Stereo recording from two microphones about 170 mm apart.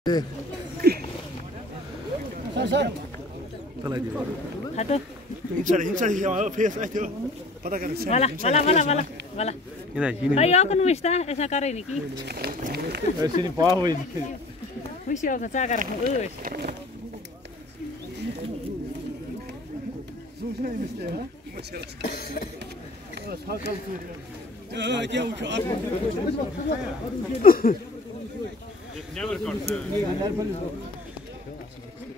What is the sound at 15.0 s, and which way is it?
Speech, 50° left (ahead or behind).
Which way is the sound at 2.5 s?
90° right.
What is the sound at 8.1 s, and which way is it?
Speech, 40° left (ahead or behind).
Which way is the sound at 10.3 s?
40° left (ahead or behind).